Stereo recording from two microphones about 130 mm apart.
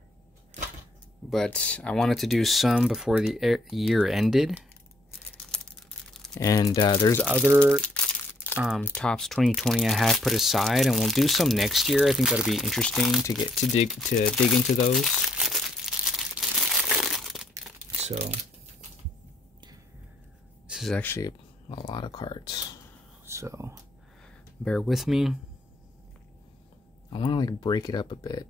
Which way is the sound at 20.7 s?
Centre (ahead or behind).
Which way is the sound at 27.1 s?
40° left (ahead or behind).